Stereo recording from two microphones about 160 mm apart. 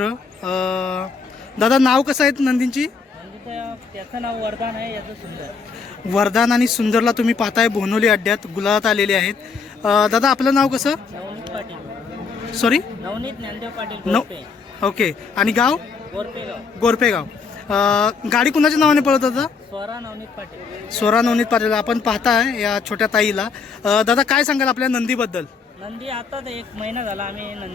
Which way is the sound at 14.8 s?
5° left (ahead or behind).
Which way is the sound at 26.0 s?
35° right (ahead or behind).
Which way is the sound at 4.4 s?
75° right (ahead or behind).